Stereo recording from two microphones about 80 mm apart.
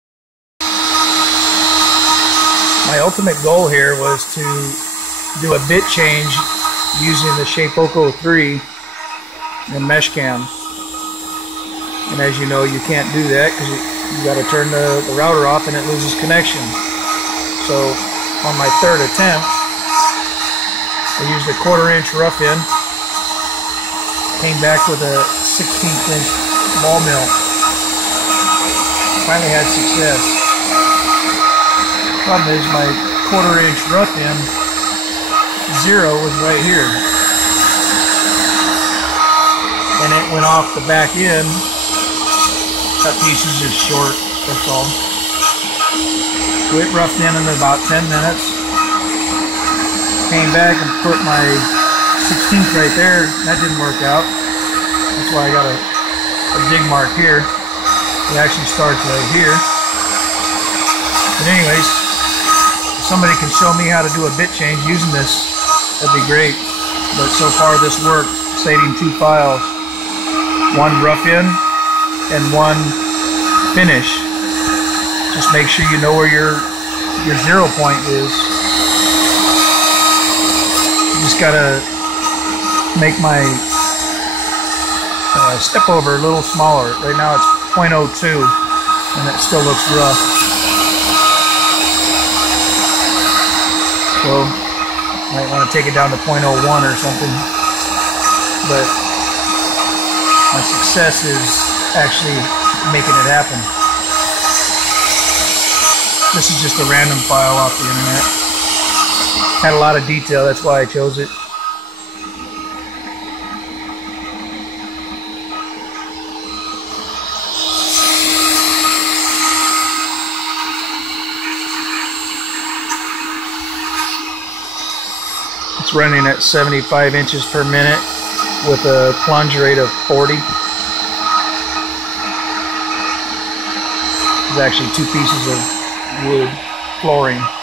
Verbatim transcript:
My ultimate goal here was to do a bit change using the Shapeoko three and mesh cam. And as you know, you can't do that because you, you got to turn the, the router off and it loses connection. So on my third attempt, I used a quarter inch rough in, came back with a sixteenth inch ball mill. Finally had success. Problem is my quarter inch rough in zero was right here. And it went off the back end. That piece is just short, that's all. So it roughed in in about ten minutes. Came back and put my sixteenth right there. That didn't work out. That's why I got a, a dig mark here. It actually starts right here. But anyways, if somebody can show me how to do a bit change using this, that'd be great. But so far this worked, saving two files. One rough in and one finish. Just make sure you know where your your zero point is. You just gotta make my uh, step over a little smaller. Right now it's zero point zero two and it still looks rough. So might want to take it down to zero point zero one or something. But my success is actually making it happen. This is just a random file off the internet. Had a lot of detail, that's why I chose it. It's running at seventy-five inches per minute with a plunge rate of forty. There's actually two pieces of wood flooring.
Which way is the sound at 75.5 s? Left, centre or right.
Centre.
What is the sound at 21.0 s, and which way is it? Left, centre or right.
Speech, left.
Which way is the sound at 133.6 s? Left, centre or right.
Centre.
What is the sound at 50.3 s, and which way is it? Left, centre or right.
Speech, left.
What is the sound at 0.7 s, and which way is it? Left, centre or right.
Vacuum cleaner, left.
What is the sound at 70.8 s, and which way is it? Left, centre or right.
Speech, centre.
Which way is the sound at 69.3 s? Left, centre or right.
Centre.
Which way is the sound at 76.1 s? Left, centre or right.
Centre.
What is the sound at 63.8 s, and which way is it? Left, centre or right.
Speech, centre.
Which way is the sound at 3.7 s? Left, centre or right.
Centre.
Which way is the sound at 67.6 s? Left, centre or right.
Centre.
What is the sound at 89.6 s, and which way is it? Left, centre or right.
Speech, left.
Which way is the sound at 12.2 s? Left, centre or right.
Left.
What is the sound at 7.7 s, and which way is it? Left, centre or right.
Speech, centre.